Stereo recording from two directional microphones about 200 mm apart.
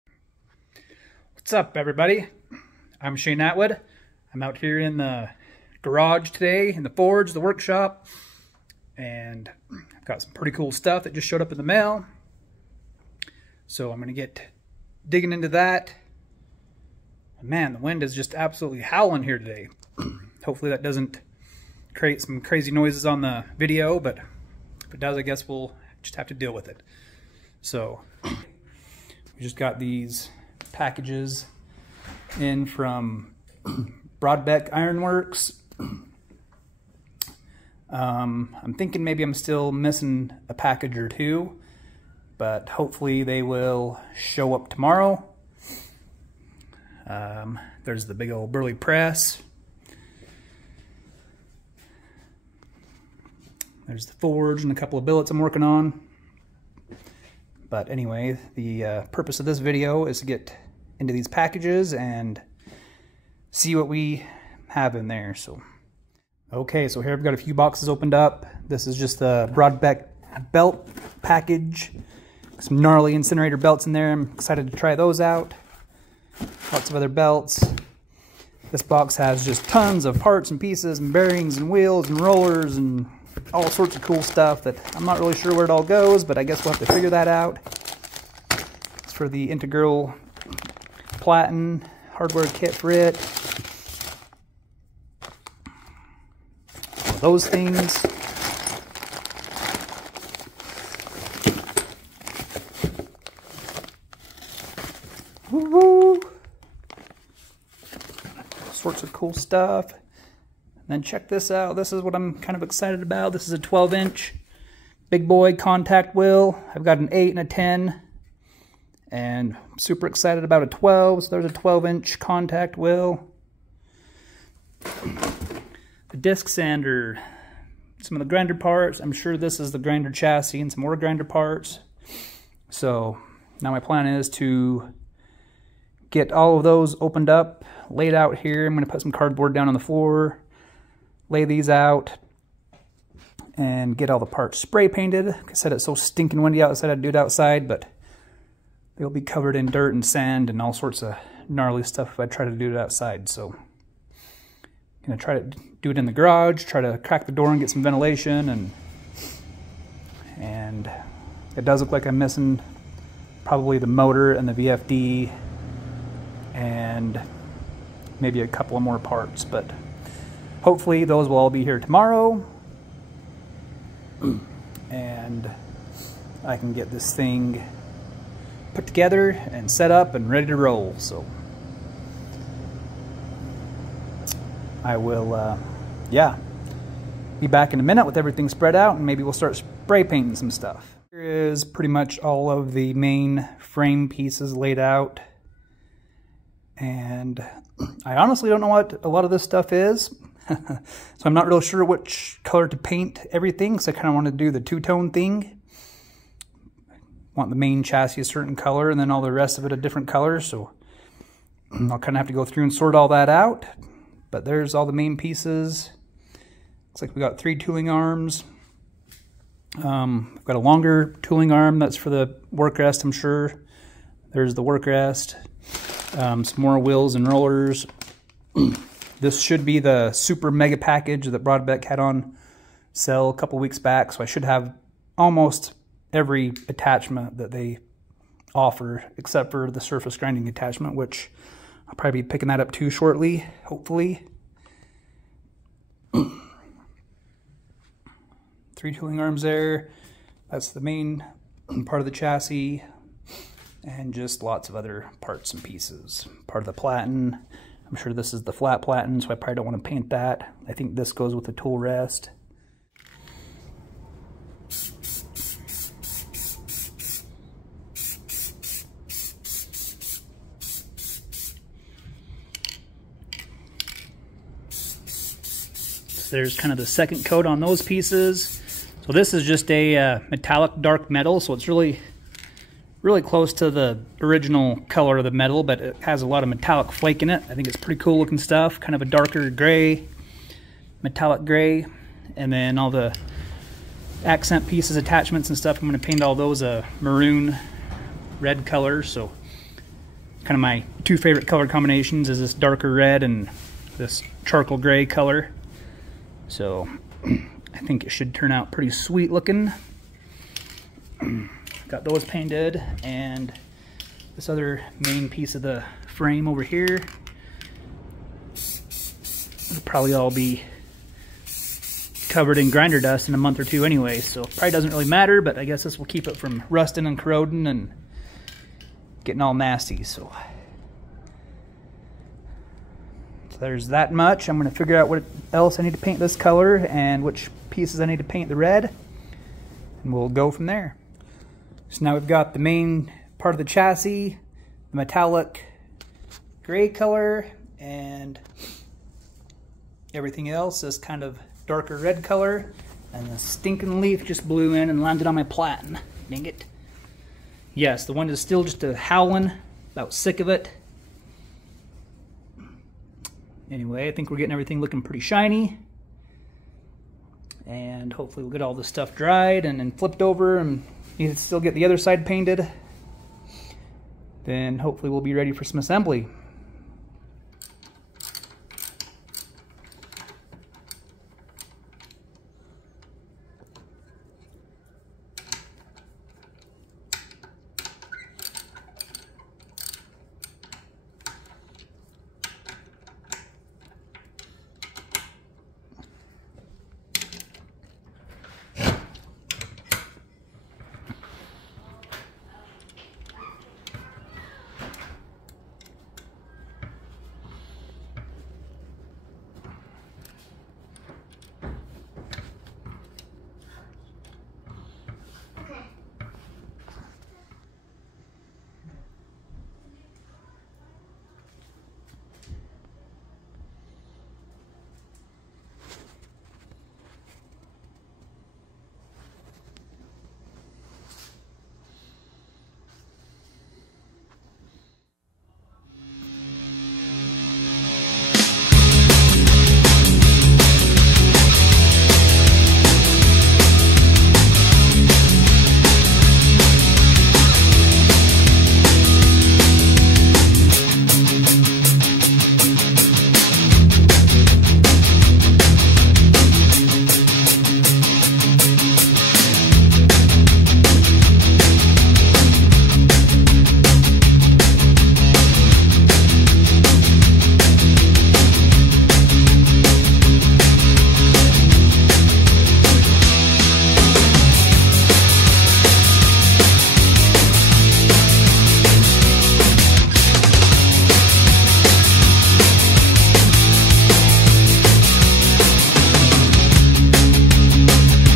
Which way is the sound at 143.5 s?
10° left (ahead or behind).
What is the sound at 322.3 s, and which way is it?
Speech, 5° left (ahead or behind).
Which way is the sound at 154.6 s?
Centre (ahead or behind).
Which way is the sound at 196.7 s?
5° right (ahead or behind).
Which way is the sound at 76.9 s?
10° right (ahead or behind).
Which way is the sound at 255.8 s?
5° right (ahead or behind).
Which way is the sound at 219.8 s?
Centre (ahead or behind).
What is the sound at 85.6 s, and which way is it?
Speech, 20° right (ahead or behind).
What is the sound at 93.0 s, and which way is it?
Crumpling, 15° left (ahead or behind).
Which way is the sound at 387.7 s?
20° left (ahead or behind).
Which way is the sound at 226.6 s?
Centre (ahead or behind).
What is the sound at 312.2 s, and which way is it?
Speech, 5° left (ahead or behind).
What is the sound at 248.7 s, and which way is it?
Speech, centre (ahead or behind).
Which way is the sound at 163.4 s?
10° left (ahead or behind).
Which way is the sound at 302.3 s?
10° right (ahead or behind).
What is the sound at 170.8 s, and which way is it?
Speech, 10° left (ahead or behind).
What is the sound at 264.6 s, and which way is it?
Spray, 20° left (ahead or behind).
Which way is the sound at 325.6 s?
10° left (ahead or behind).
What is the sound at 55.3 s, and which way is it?
Speech, 20° right (ahead or behind).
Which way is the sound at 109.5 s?
10° right (ahead or behind).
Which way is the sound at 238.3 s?
Centre (ahead or behind).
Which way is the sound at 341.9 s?
5° right (ahead or behind).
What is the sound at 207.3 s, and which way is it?
Speech, 5° left (ahead or behind).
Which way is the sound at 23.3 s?
5° left (ahead or behind).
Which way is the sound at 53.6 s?
35° right (ahead or behind).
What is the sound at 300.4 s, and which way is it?
Speech, 10° right (ahead or behind).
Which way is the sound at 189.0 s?
10° left (ahead or behind).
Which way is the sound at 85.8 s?
5° right (ahead or behind).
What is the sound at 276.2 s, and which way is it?
Speech, centre (ahead or behind).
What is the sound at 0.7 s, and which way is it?
Speech, 5° left (ahead or behind).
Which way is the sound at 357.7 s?
Centre (ahead or behind).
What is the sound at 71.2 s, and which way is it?
Speech, 10° right (ahead or behind).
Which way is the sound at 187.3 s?
25° right (ahead or behind).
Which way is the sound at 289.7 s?
5° right (ahead or behind).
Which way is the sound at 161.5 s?
15° left (ahead or behind).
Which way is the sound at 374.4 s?
5° right (ahead or behind).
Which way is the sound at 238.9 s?
5° right (ahead or behind).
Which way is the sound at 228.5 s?
Centre (ahead or behind).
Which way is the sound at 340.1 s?
Centre (ahead or behind).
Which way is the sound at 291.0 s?
Centre (ahead or behind).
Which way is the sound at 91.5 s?
5° right (ahead or behind).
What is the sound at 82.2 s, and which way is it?
Speech, 10° right (ahead or behind).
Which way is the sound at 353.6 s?
5° right (ahead or behind).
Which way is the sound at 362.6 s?
5° right (ahead or behind).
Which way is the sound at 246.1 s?
5° right (ahead or behind).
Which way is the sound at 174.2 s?
10° left (ahead or behind).